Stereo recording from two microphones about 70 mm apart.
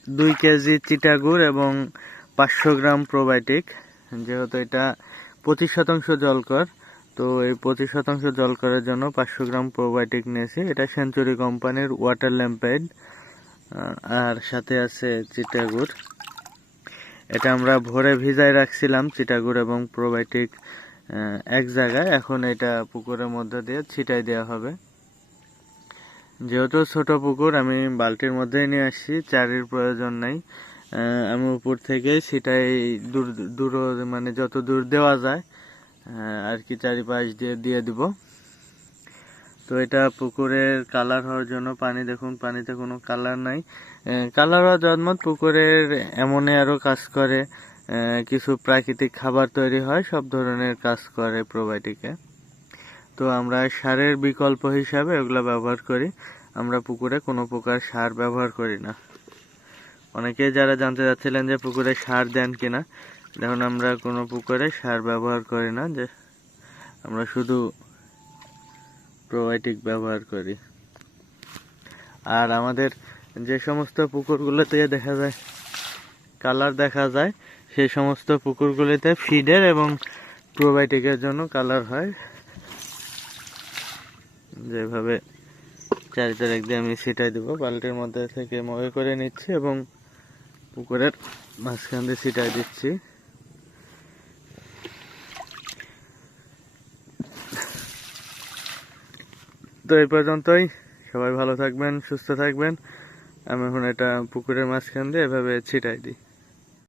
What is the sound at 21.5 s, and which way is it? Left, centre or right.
Speech, left.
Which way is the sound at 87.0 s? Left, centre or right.
Left.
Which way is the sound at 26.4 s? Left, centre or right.
Left.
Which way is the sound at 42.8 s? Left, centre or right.
Centre.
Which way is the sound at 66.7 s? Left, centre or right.
Centre.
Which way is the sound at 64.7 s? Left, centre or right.
Left.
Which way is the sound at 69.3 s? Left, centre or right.
Left.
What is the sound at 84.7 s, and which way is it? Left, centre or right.
Speech, left.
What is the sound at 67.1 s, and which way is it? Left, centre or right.
Speech, left.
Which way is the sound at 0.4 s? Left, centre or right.
Left.